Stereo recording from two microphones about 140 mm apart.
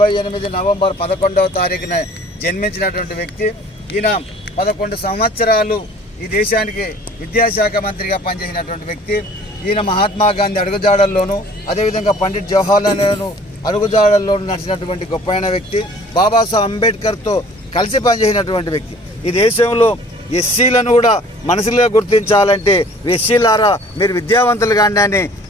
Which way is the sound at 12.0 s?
40° left (ahead or behind).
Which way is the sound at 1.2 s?
75° left (ahead or behind).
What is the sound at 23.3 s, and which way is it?
Speech, 20° left (ahead or behind).